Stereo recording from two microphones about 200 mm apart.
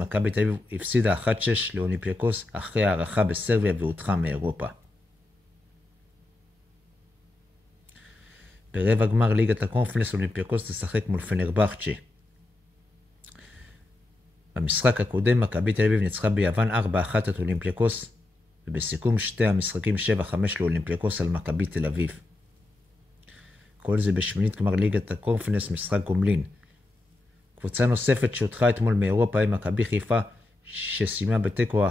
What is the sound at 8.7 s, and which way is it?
Speech, 10° right (ahead or behind).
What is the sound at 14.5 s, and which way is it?
Speech, 10° right (ahead or behind).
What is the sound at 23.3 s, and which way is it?
Speech, 5° right (ahead or behind).